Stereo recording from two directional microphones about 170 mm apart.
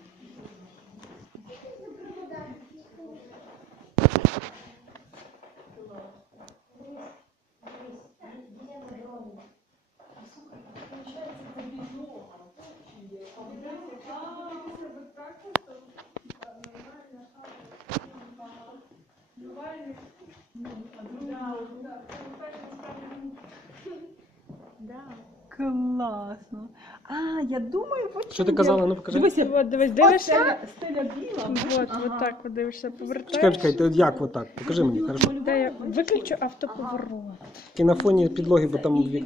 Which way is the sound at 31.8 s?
55° left (ahead or behind).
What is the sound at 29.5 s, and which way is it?
Speech, 45° left (ahead or behind).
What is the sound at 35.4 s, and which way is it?
Speech, 60° left (ahead or behind).